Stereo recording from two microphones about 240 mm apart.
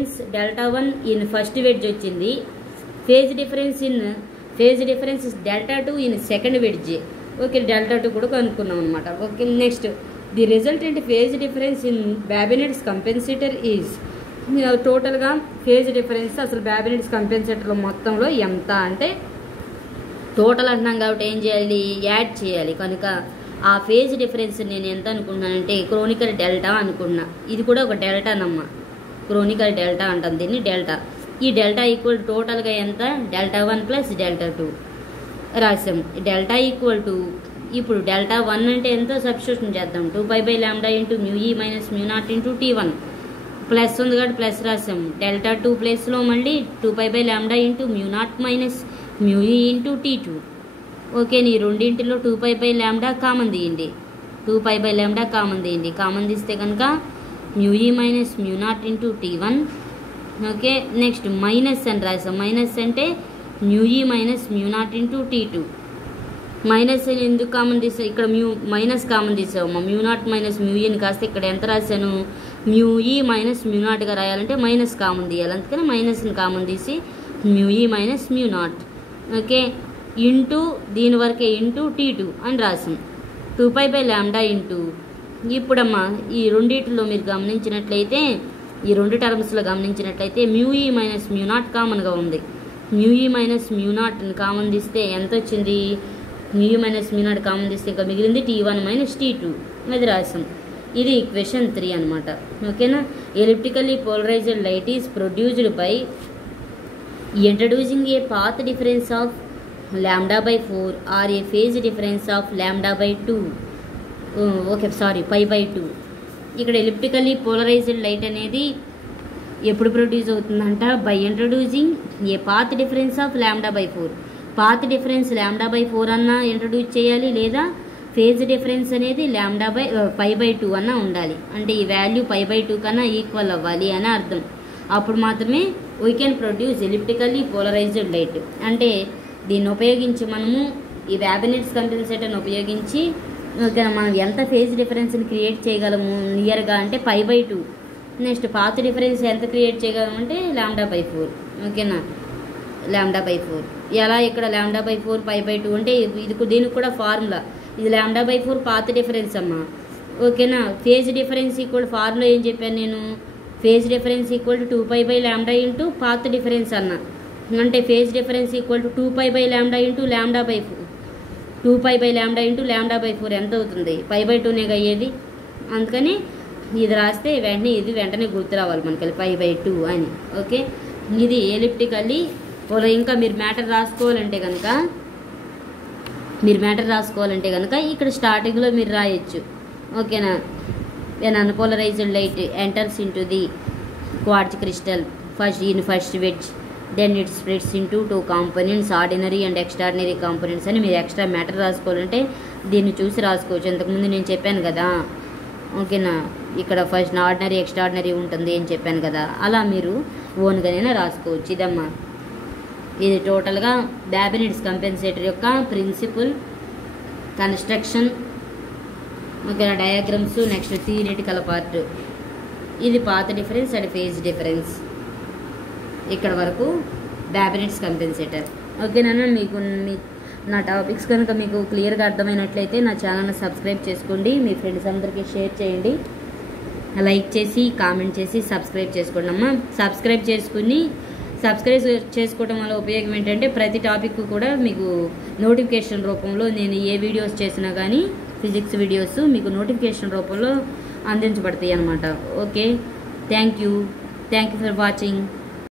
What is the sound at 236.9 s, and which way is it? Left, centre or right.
A woman's voice, centre.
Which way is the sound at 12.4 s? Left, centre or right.
Left.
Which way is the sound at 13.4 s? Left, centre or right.
Centre.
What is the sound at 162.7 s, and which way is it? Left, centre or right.
A woman's voice, centre.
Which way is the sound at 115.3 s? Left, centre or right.
Centre.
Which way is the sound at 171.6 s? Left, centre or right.
Centre.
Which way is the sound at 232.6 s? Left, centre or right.
Centre.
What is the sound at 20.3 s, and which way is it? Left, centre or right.
Speech, centre.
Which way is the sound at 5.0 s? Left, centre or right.
Centre.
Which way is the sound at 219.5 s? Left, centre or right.
Centre.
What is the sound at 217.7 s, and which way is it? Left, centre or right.
A woman's voice, centre.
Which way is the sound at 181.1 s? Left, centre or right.
Centre.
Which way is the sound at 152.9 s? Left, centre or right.
Centre.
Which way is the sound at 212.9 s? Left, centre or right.
Centre.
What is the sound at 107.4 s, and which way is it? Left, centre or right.
Speech, centre.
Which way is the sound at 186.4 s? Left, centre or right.
Centre.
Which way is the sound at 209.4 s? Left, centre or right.
Centre.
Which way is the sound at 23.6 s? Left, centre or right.
Centre.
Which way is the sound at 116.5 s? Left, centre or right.
Centre.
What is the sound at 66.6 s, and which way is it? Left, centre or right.
A woman's voice, centre.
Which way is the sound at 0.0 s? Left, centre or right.
Centre.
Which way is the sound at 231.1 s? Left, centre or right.
Centre.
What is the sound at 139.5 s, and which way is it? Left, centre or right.
A woman's voice, centre.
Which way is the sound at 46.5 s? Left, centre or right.
Centre.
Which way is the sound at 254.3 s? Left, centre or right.
Centre.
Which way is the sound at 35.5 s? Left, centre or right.
Centre.